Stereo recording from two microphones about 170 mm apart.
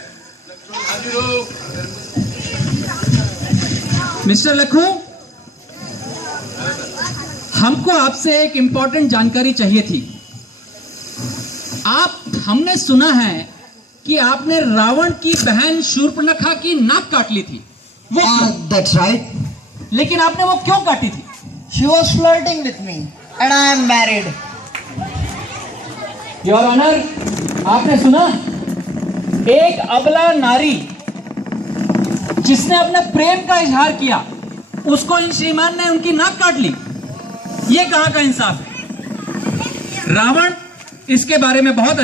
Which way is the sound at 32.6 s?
15° left (ahead or behind).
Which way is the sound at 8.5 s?
20° left (ahead or behind).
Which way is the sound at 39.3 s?
10° left (ahead or behind).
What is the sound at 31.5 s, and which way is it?
Vehicle, 20° left (ahead or behind).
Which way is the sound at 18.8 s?
20° left (ahead or behind).